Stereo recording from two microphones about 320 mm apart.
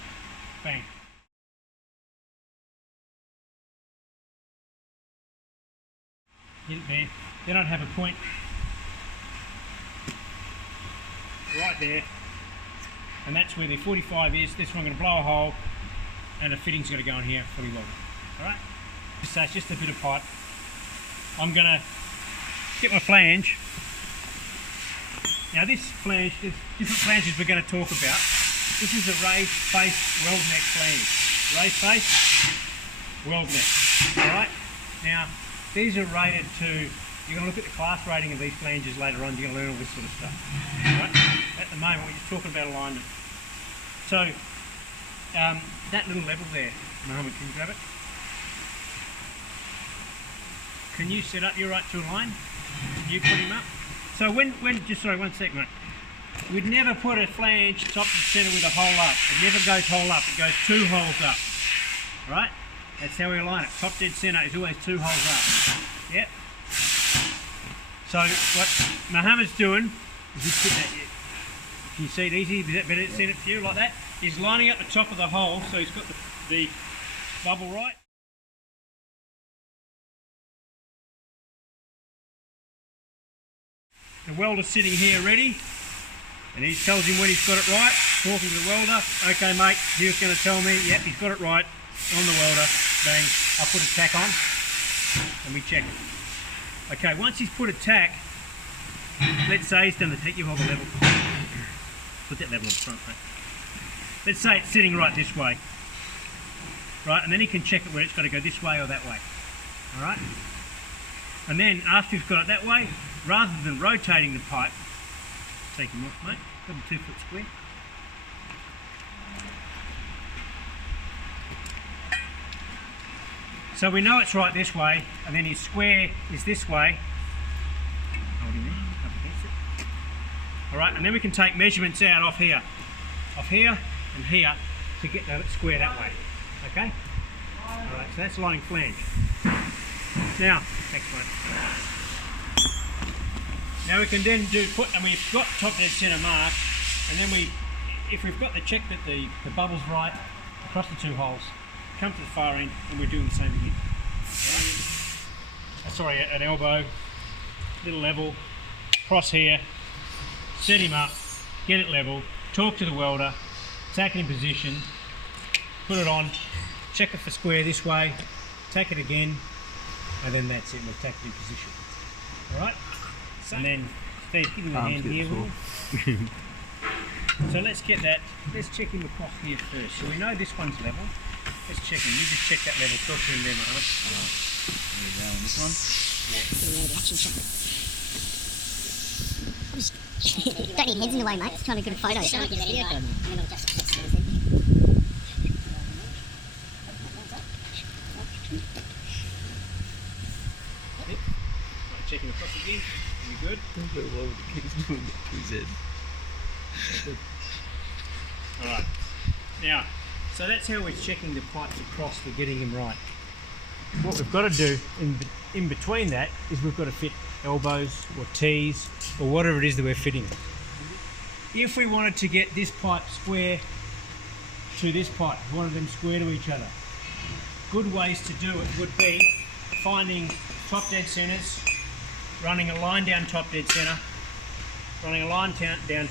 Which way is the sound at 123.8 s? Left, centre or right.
Centre.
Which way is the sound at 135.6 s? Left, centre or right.
Centre.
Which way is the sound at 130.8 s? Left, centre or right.
Centre.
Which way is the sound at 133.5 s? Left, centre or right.
Right.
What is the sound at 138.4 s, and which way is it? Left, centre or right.
Speech, centre.